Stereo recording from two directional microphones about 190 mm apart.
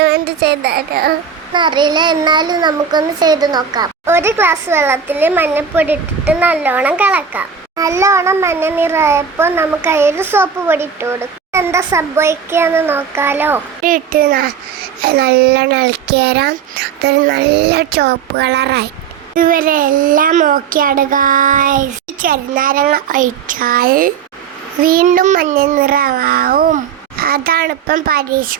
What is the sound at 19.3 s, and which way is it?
A child's voice, 45° right (ahead or behind).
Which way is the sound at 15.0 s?
55° right (ahead or behind).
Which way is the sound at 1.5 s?
25° right (ahead or behind).